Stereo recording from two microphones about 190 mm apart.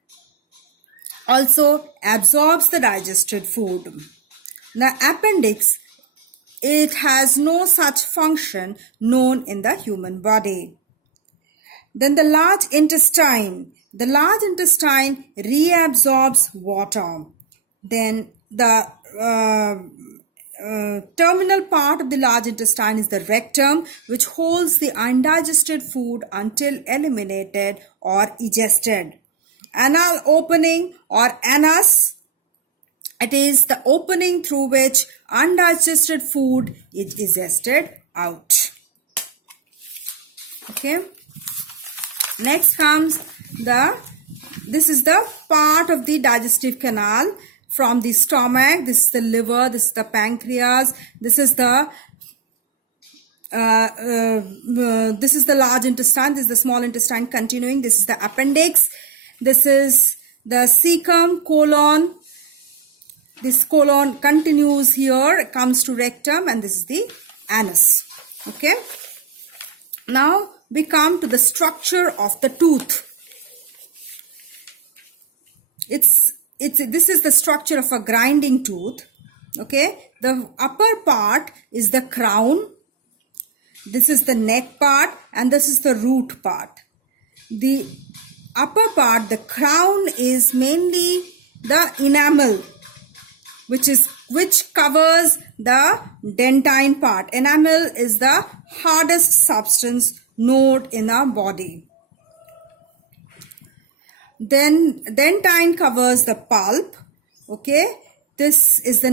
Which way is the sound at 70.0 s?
60° right (ahead or behind).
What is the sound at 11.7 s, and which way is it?
A woman's voice, 55° right (ahead or behind).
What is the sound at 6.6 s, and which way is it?
A woman's voice, 60° right (ahead or behind).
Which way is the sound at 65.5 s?
60° right (ahead or behind).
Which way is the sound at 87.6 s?
60° right (ahead or behind).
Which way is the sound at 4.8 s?
55° right (ahead or behind).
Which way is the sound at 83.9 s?
55° right (ahead or behind).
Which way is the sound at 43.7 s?
60° right (ahead or behind).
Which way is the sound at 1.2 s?
60° right (ahead or behind).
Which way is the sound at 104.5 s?
60° right (ahead or behind).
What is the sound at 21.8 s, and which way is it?
Speech, 60° right (ahead or behind).